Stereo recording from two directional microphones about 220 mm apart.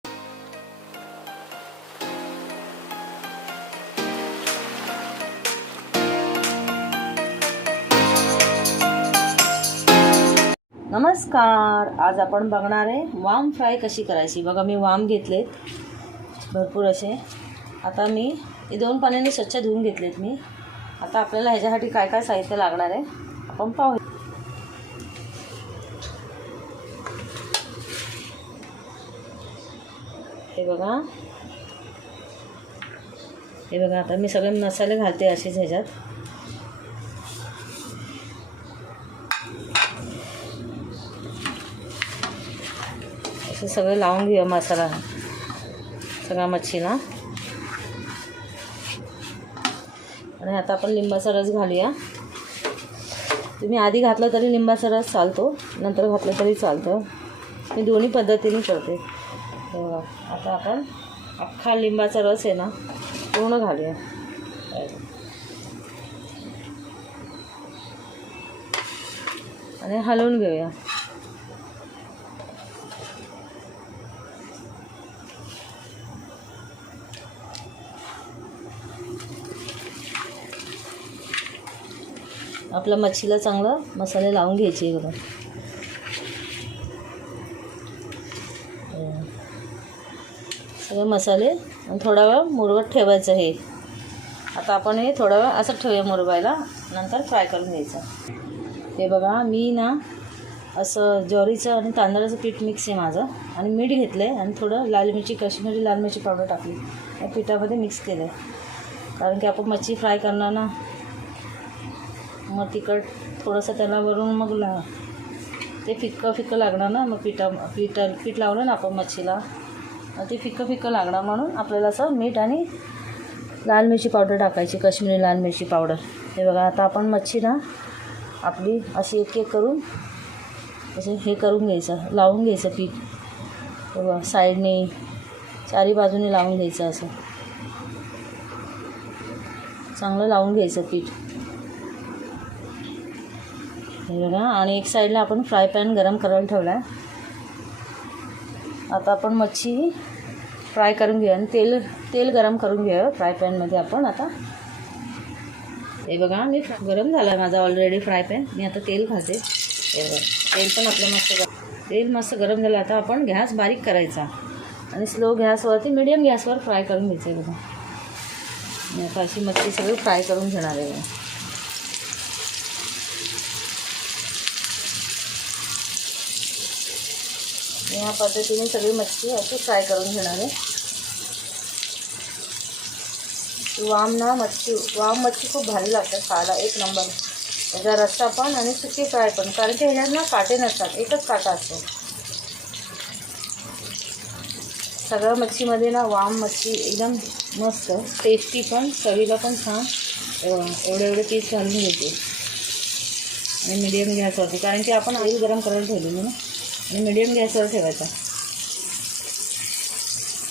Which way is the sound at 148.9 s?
15° left (ahead or behind).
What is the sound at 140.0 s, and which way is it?
A woman's voice, 15° right (ahead or behind).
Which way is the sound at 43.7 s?
Centre (ahead or behind).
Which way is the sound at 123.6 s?
15° left (ahead or behind).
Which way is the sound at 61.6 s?
30° right (ahead or behind).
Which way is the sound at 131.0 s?
20° right (ahead or behind).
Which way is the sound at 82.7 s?
30° right (ahead or behind).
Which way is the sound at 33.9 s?
30° right (ahead or behind).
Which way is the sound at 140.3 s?
15° right (ahead or behind).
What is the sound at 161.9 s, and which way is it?
A woman's voice, 35° right (ahead or behind).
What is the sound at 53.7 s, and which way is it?
A woman's voice, 15° right (ahead or behind).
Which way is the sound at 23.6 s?
Centre (ahead or behind).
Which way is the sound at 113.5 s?
30° right (ahead or behind).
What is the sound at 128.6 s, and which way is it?
A woman's voice, 10° right (ahead or behind).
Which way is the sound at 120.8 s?
Centre (ahead or behind).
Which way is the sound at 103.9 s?
30° right (ahead or behind).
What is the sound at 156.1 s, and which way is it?
A woman's voice, 35° right (ahead or behind).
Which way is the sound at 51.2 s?
25° right (ahead or behind).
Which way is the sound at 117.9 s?
30° right (ahead or behind).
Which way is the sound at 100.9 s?
30° right (ahead or behind).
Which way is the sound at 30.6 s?
25° right (ahead or behind).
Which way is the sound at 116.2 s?
30° right (ahead or behind).